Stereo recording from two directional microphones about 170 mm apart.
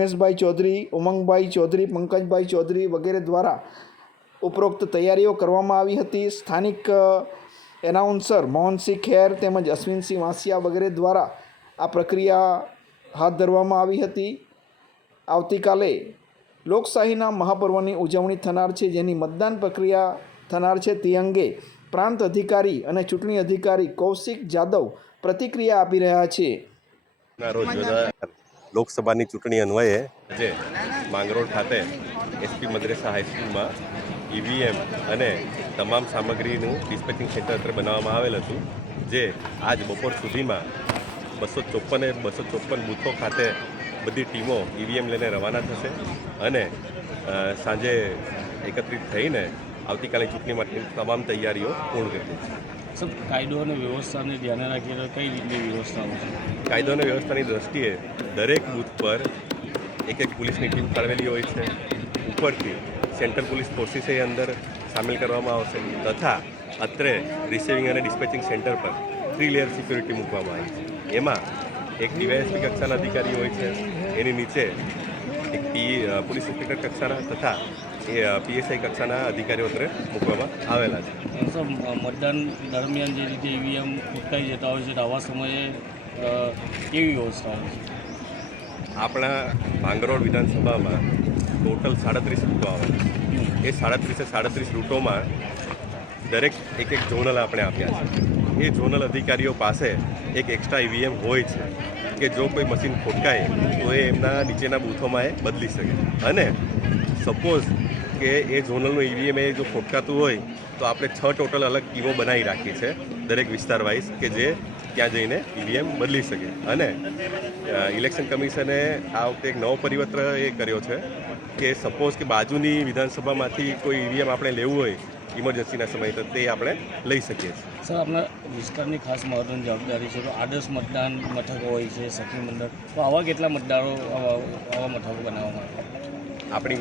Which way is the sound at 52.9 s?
50° right (ahead or behind).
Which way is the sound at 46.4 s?
10° right (ahead or behind).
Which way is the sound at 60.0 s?
10° right (ahead or behind).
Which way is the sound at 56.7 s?
10° right (ahead or behind).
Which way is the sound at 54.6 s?
45° right (ahead or behind).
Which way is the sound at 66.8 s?
5° right (ahead or behind).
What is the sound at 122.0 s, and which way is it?
A man's voice, 10° right (ahead or behind).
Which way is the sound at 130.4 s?
75° right (ahead or behind).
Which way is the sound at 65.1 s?
10° right (ahead or behind).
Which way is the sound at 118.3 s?
15° right (ahead or behind).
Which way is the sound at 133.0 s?
60° right (ahead or behind).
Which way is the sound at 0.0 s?
30° left (ahead or behind).